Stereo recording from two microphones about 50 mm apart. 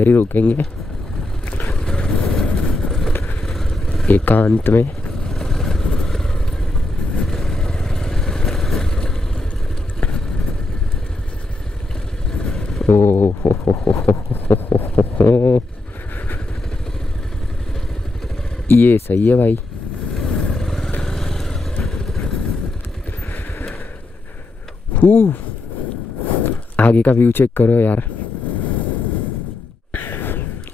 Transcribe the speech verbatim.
ही रुकेंगे एकांत में। ओ हो हो हो हो हो हो हो, ये सही है भाई। हूँ, आगे का व्यू चेक करो यार।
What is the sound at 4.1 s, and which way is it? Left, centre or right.
Speech, left.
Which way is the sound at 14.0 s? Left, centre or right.
Left.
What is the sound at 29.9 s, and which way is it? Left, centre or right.
Sigh, left.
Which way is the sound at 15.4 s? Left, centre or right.
Left.